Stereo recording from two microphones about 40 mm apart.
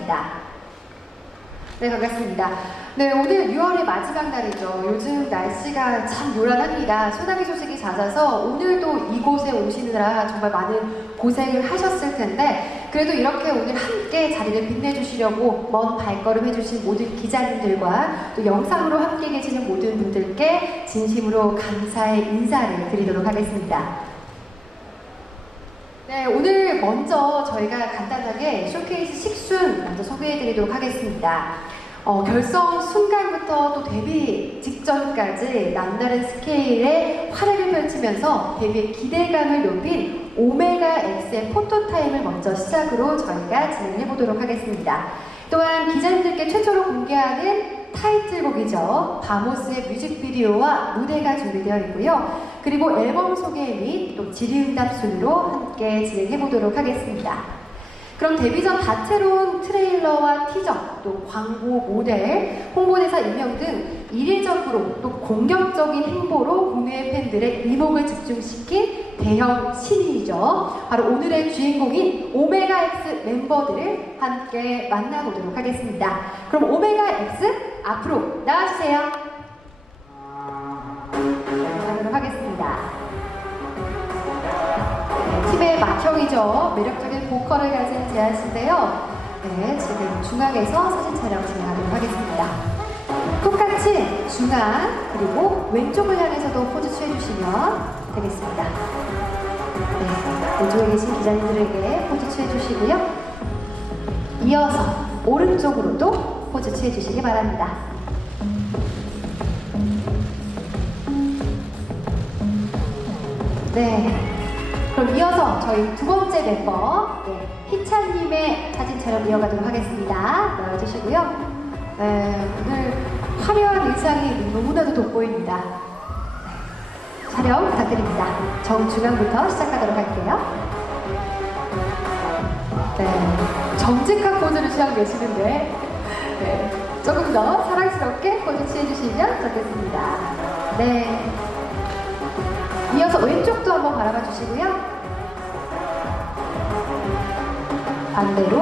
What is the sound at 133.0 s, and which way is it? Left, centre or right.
A woman's voice, centre.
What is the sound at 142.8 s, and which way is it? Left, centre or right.
A woman's voice, centre.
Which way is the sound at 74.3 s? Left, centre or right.
Centre.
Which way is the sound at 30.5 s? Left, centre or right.
Centre.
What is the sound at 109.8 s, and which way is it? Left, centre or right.
Music, left.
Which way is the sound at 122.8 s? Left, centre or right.
Centre.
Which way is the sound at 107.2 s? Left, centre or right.
Centre.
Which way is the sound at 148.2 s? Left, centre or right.
Centre.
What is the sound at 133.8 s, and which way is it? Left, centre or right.
Music, centre.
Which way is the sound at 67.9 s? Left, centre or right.
Centre.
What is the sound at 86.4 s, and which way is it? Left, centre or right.
A woman's voice, centre.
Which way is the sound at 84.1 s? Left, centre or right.
Centre.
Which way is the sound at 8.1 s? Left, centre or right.
Centre.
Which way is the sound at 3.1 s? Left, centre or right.
Centre.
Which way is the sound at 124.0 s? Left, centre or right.
Centre.